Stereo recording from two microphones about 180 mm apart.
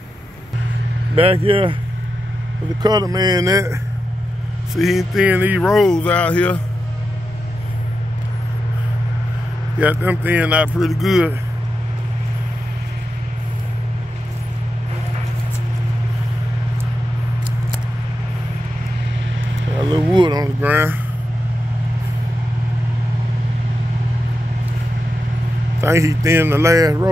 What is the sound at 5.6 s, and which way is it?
Speech, centre (ahead or behind).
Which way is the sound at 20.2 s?
25° right (ahead or behind).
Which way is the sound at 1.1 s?
30° right (ahead or behind).